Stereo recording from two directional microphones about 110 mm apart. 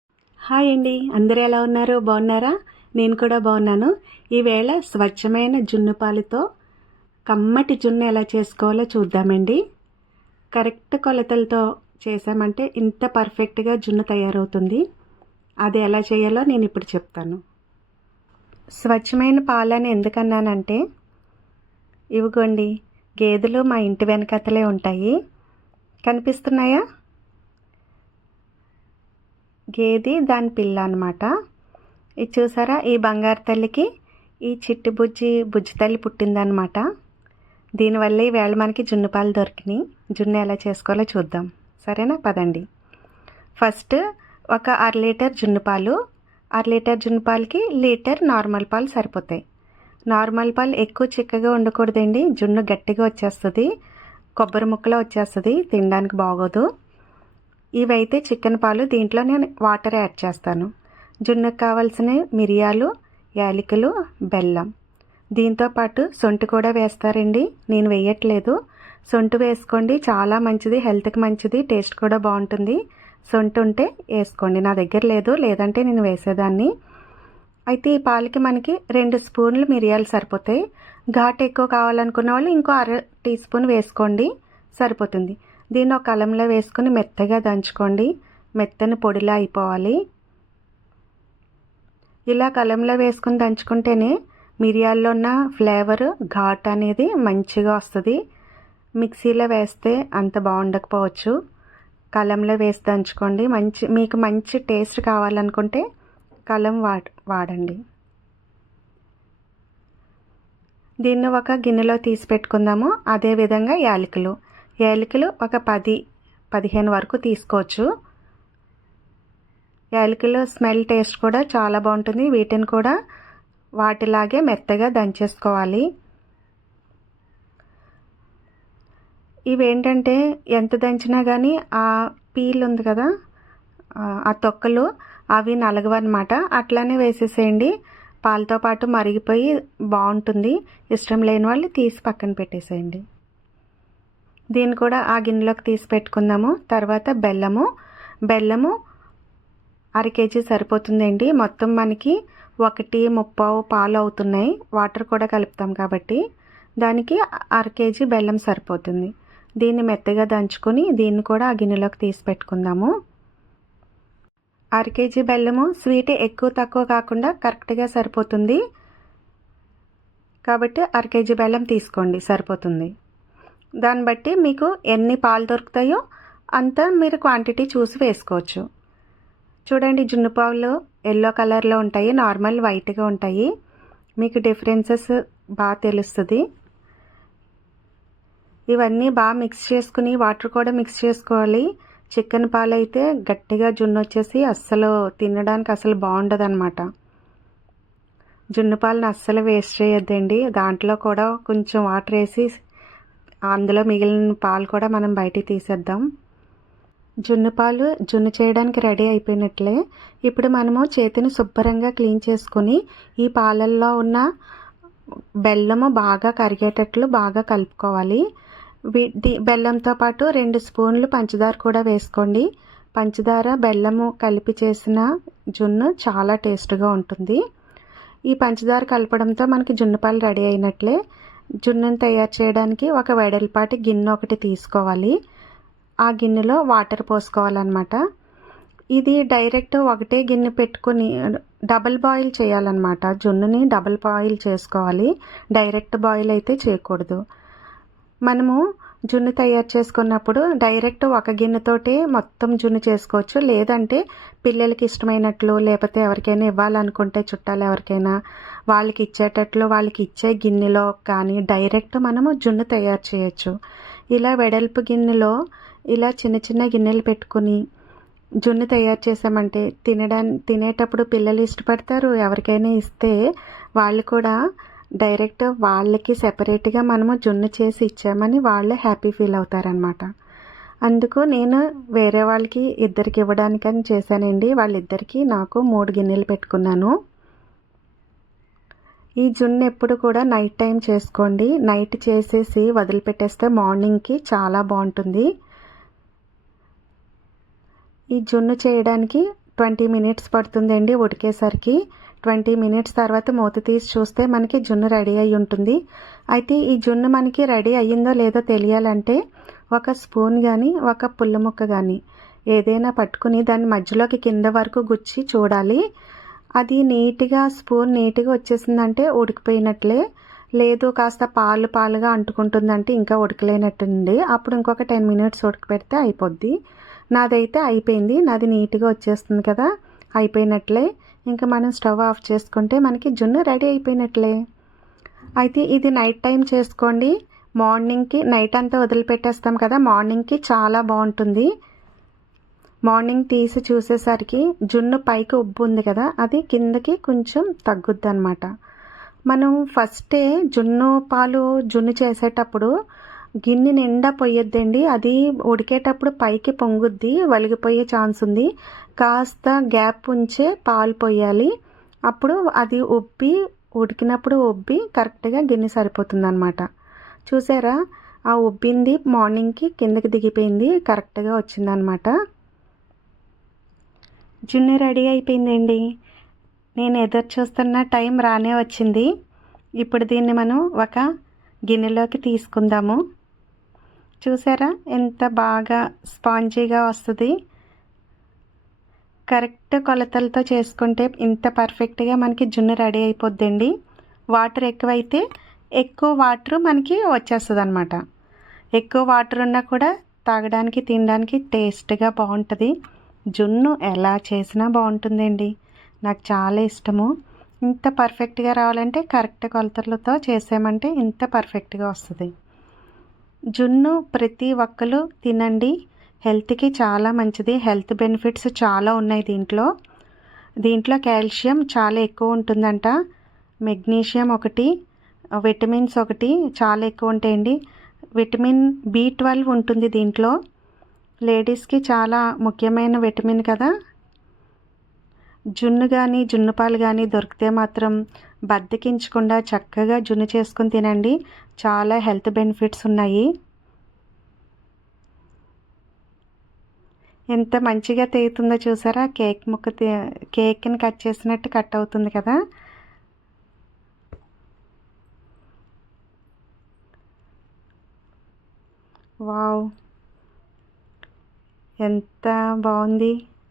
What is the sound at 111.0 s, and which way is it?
Speech, 20° right (ahead or behind).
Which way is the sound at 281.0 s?
30° right (ahead or behind).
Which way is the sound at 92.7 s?
20° right (ahead or behind).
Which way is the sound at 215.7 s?
35° right (ahead or behind).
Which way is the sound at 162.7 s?
Centre (ahead or behind).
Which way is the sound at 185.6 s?
20° right (ahead or behind).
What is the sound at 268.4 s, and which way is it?
Speech, 35° right (ahead or behind).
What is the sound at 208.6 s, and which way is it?
A woman's voice, 40° right (ahead or behind).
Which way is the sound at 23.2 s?
20° right (ahead or behind).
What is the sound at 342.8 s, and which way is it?
Speech, 30° right (ahead or behind).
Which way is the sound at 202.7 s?
25° right (ahead or behind).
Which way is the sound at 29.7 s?
20° right (ahead or behind).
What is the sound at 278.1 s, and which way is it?
A woman's voice, 35° right (ahead or behind).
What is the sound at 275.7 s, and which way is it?
Speech, 40° right (ahead or behind).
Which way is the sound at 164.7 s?
25° right (ahead or behind).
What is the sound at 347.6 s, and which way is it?
Speech, 30° right (ahead or behind).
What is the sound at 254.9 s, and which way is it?
Speech, 30° right (ahead or behind).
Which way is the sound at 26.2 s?
20° right (ahead or behind).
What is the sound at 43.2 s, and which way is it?
A woman's voice, 15° right (ahead or behind).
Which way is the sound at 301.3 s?
30° right (ahead or behind).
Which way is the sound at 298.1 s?
30° right (ahead or behind).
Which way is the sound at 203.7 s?
20° right (ahead or behind).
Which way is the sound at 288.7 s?
30° right (ahead or behind).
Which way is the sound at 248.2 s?
30° right (ahead or behind).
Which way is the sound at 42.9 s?
Centre (ahead or behind).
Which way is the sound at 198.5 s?
15° right (ahead or behind).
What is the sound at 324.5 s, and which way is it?
Speech, 25° right (ahead or behind).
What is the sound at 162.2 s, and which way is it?
Speech, 15° right (ahead or behind).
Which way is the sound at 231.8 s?
40° right (ahead or behind).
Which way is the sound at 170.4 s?
25° right (ahead or behind).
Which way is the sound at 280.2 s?
30° right (ahead or behind).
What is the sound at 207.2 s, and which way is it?
A woman's voice, 35° right (ahead or behind).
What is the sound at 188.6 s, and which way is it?
Speech, 25° right (ahead or behind).